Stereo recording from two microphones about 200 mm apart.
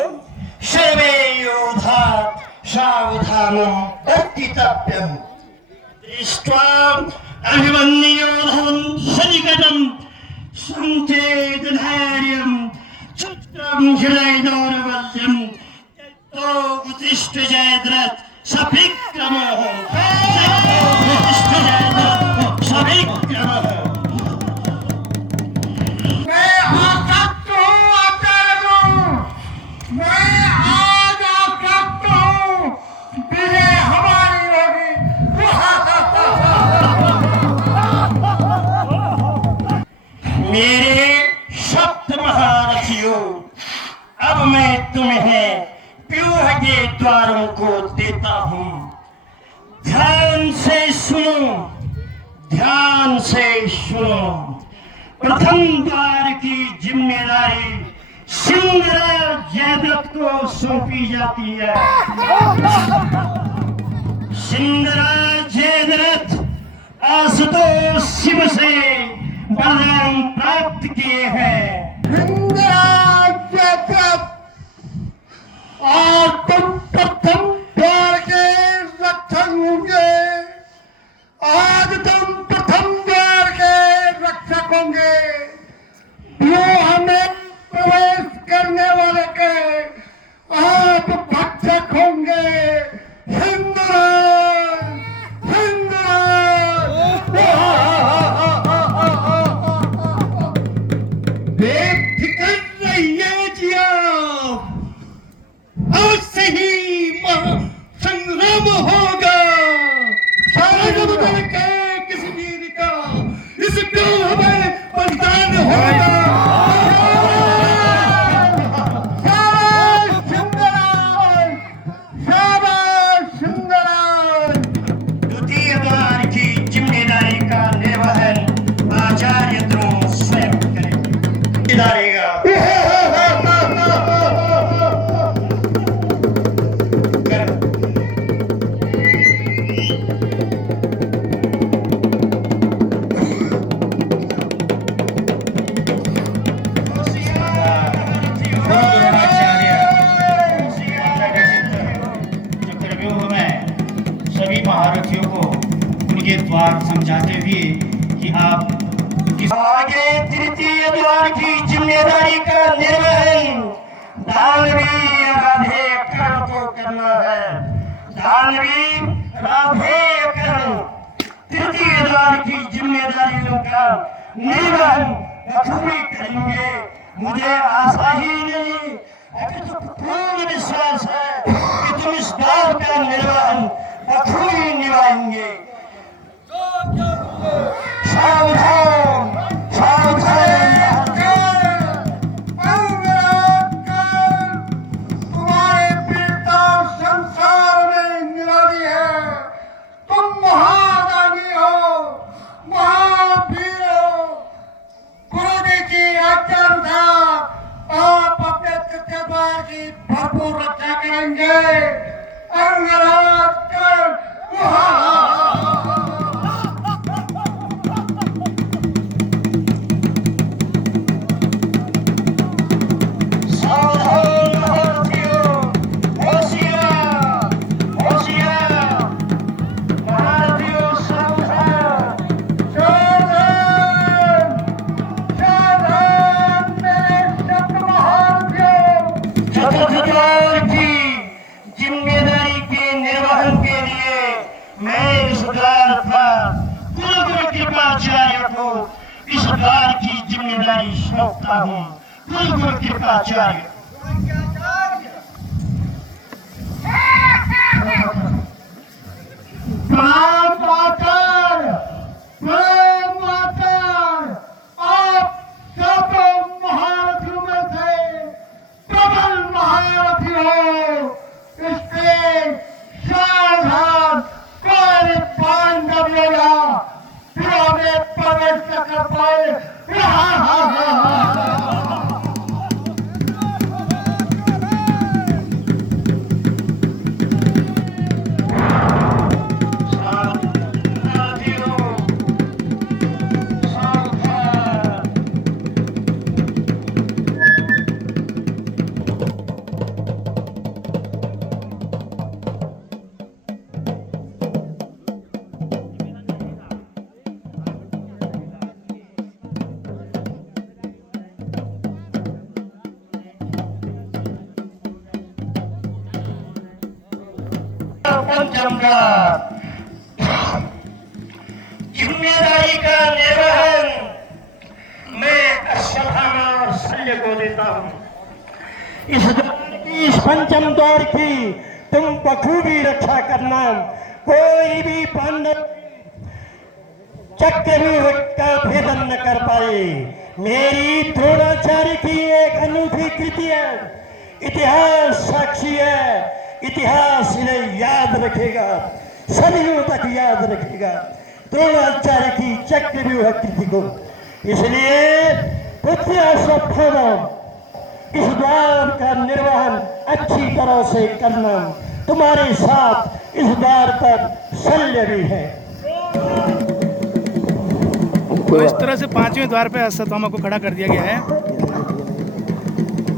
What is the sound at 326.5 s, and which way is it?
A man's voice, 50° left (ahead or behind).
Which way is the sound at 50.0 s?
10° right (ahead or behind).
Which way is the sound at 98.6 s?
50° right (ahead or behind).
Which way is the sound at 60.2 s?
15° right (ahead or behind).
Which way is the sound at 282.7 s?
55° right (ahead or behind).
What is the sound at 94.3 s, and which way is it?
Music, 50° right (ahead or behind).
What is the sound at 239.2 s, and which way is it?
Music, 65° right (ahead or behind).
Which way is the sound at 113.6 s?
45° right (ahead or behind).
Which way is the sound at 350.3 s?
55° left (ahead or behind).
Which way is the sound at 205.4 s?
60° right (ahead or behind).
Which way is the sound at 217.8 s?
65° right (ahead or behind).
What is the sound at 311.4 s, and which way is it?
Music, 45° right (ahead or behind).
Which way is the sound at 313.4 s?
45° right (ahead or behind).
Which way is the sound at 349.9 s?
55° left (ahead or behind).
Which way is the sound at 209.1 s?
60° right (ahead or behind).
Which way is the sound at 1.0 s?
5° left (ahead or behind).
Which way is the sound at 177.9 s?
55° right (ahead or behind).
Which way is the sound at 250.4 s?
Centre (ahead or behind).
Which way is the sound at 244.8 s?
Centre (ahead or behind).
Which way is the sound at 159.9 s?
60° right (ahead or behind).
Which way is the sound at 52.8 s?
50° right (ahead or behind).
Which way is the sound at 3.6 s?
50° right (ahead or behind).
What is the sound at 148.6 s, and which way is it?
Music, 60° right (ahead or behind).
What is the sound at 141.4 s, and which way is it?
Music, 40° left (ahead or behind).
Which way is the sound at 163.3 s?
60° right (ahead or behind).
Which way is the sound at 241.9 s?
50° right (ahead or behind).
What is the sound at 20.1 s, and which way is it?
Music, 45° right (ahead or behind).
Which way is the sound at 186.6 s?
5° right (ahead or behind).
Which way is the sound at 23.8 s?
60° right (ahead or behind).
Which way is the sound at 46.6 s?
Centre (ahead or behind).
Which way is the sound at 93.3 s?
45° right (ahead or behind).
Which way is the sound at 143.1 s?
65° right (ahead or behind).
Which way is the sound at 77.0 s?
5° right (ahead or behind).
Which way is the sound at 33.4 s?
5° right (ahead or behind).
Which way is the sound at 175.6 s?
60° right (ahead or behind).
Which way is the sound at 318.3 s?
20° right (ahead or behind).